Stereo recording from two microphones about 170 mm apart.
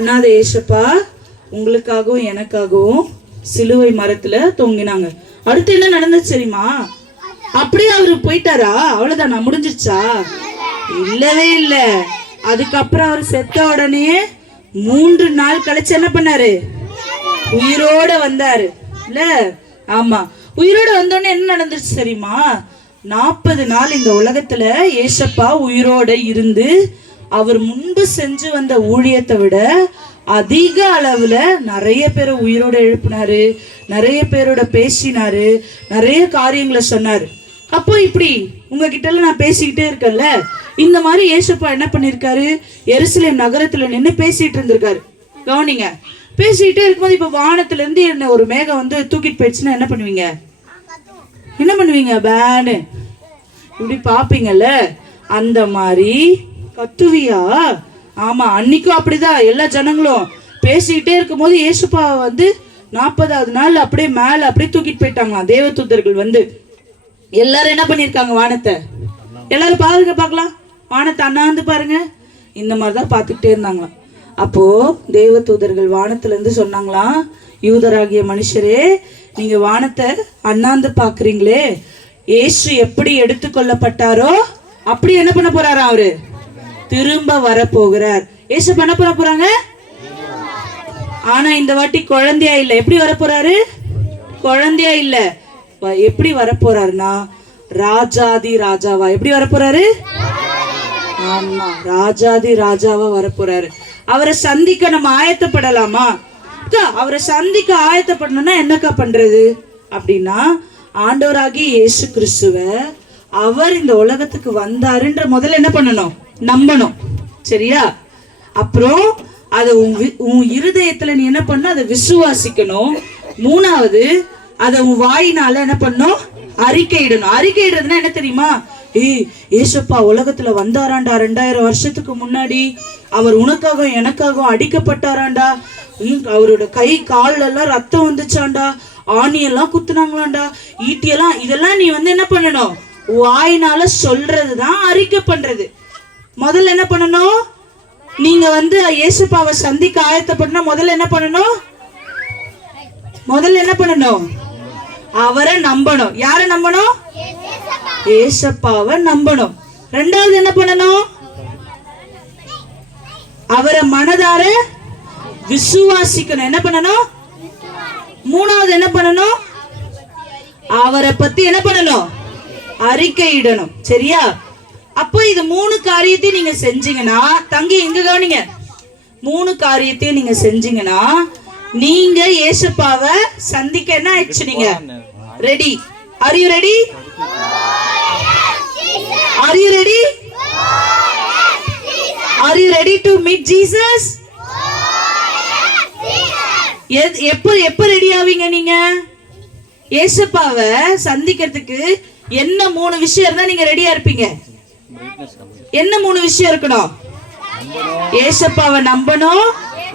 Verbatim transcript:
அண்ணாத ஏசப்பா உங்களுக்காகவும் எனக்காகவும் சிலுவை மரத்துல தொங்கினாங்க. அடுத்து என்ன நடந்துச்சு தெரியுமா? அப்படியே அவரு போயிட்டாரா? அவ்வளவுதானா? முடிஞ்சிருச்சா? இல்லவே இல்ல. அதுக்கப்புறம் அவர் செத்த உடனே மூன்று நாள் கழிச்சு என்ன பண்ணாரு? உயிரோட வந்தாரு இல்ல? ஆமா, உயிரோட வந்தோடனே என்ன நடந்துச்சு தெரியுமா? நாற்பது நாள் இந்த உலகத்துல ஏசப்பா உயிரோட இருந்து அவர் முன்பு செஞ்சு வந்த ஊழியத்தை விட அதிக அளவுல நிறைய பேரை உயிரோட எழுப்பினாரு, நிறைய பேரோட பேசினாரு, நிறைய காரியங்களை சொன்னாரு. அப்போ இப்படி உங்ககிட்ட எல்லாம் நான் பேசிக்கிட்டே இருக்கேன்ல, இந்த மாதிரி ஏசப்பா என்ன பண்ணிருக்காரு? எருசலேம் நகரத்துல நின்று பேசிட்டு இருந்திருக்காரு. கவனிங்க, பேசிக்கிட்டே இருக்கும்போது இப்ப வானத்துல இருந்து என்ன ஒரு மேகம் வந்து தூக்கிட்டு போயிடுச்சுன்னா என்ன பண்ணுவீங்க? என்ன பண்ணுவீங்க? பேனு இப்படி பாப்பீங்கல்ல. அந்த மாதிரி கத்துவியா? ஆமா, அன்னைக்கும் அப்படிதான். எல்லா ஜனங்களும் பேசிக்கிட்டே இருக்கும் போது ஏசப்பா வந்து நாற்பதாவது நாள் அப்படியே மேல அப்படியே தூக்கிட்டு போயிட்டாங்களாம் தேவதூதர்கள் வந்து. எல்லாரும் என்ன பண்ணிருக்காங்க? வானத்தை எல்லாரும் பாருங்க, பார்க்கலாம். வானத்தை அண்ணாந்து பாருங்க. இந்த மாதிரிதான் பார்த்துக்கிட்டே இருந்தாங்களாம். அப்போ தேவதூதர்கள் வானத்துல இருந்து சொன்னாங்களாம், யூதராகிய மனுஷரே, நீங்க வானத்தை அண்ணாந்து பாக்குறீங்களே, இயேசு எப்படி எடுத்துக்கொள்ளப்பட்டாரோ அப்படி என்ன பண்ண போறாரா? அவரு திரும்ப வர போகிறார். இயேசு பண்ண போற போறாங்க. ஆனா இந்த வாட்டி குழந்தையா இல்ல. எப்படி வர போறாரு? குழந்தையா இல்ல. எப்படி வர போறாருன்னா ராஜாதி ராஜாவா. எப்படி வர போறாரு? ஆமா, ராஜாதி ராஜாவா வர போறாரு. அவரை சந்திக்க நம்ம ஆயத்தப்படலாமா? அவரை சந்திக்க ஆயத்தப்படணும்னா என்னக்கா பண்றது அப்படின்னா, ஆண்டவராகிய இயேசு கிறிஸ்துவ அவர் இந்த உலகத்துக்கு வந்தாருன்ற முதல்ல என்ன பண்ணணும்? நம்பணும். சரியா? அப்புறம் அதை உன் இருதயத்துல நீ என்ன பண்ண? அதை விசுவாசிக்கணும். மூணாவது, அதை உன் வாயினால என்ன பண்ணும்? அறிக்கையிடணும். அறிக்கையிடுறதுன்னா என்ன தெரியுமா? ஏய், ஏசப்பா உலகத்துல வந்தாராண்டா, ரெண்டாயிரம் வருஷத்துக்கு முன்னாடி அவர் உனக்காக எனக்காக அடிக்கப்பட்டாராண்டா, அவரோட கை கால் எல்லாம் ரத்தம் வந்துச்சாண்டா, ஆணியெல்லாம் குத்துனாங்களாண்டா, ஈட்டியெல்லாம். இதெல்லாம் நீ வந்து என்ன பண்ணணும்? வாயினால சொல்றதுதான் அறிக்கை பண்றது. முதல்ல என்ன பண்ணணும்? நீங்க வந்து ஏசப்பாவை சந்திக்க ஆயத்தப்படணும். முதல்ல என்ன பண்ணணும்? முதல்ல என்ன பண்ணணும்? அவரை நம்பணும். யாரை நம்பணும்? ஏசப்பாவை நம்பணும். ரெண்டாவது என்ன பண்ணணும்? அவரை மனதார விசுவாசிக்கணும். என்ன பண்ணணும்? மூணாவது என்ன பண்ணணும்? அவரை பத்தி என்ன பண்ணணும்? அறிக்கையிடணும். சரியா? அப்போ இது மூணு காரியத்தையும் நீங்க செஞ்சீங்கன்னா, தங்கி இங்க கவனிங்க, மூணு காரியத்தையும் நீங்க செஞ்சீங்கன்னா நீங்க ஏசப்பாவை சந்திக்க என்ன ஆயிடுச்சு? நீங்க ready. Are you ready? Are you ready? Are you ready to meet Jesus? எப்ப எப்ப ரெடி ஆவீங்க? நீங்க ஏசப்பாவை சந்திக்கிறதுக்கு என்ன மூணு விஷயம் இருந்தா நீங்க ரெடியா இருப்பீங்க? என்ன மூணு விஷயம் இருக்கணும்? ஏசப்பாவை நம்பணும்,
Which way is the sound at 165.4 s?
40° right (ahead or behind).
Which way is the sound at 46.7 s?
50° right (ahead or behind).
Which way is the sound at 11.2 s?
45° right (ahead or behind).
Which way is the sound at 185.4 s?
40° right (ahead or behind).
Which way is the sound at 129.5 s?
45° right (ahead or behind).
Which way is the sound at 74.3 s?
75° right (ahead or behind).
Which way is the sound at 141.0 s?
40° right (ahead or behind).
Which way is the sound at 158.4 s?
40° right (ahead or behind).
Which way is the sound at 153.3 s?
40° right (ahead or behind).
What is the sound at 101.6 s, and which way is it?
A woman's voice, 45° right (ahead or behind).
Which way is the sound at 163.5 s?
40° right (ahead or behind).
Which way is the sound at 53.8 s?
50° right (ahead or behind).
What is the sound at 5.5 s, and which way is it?
A woman's voice, 90° right.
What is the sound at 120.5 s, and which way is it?
Speech, 75° right (ahead or behind).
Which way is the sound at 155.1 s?
40° right (ahead or behind).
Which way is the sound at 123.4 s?
65° right (ahead or behind).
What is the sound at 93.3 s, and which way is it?
A woman's voice, 45° right (ahead or behind).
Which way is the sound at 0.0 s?
65° right (ahead or behind).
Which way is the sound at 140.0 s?
40° right (ahead or behind).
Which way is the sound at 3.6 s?
55° right (ahead or behind).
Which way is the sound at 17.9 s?
60° right (ahead or behind).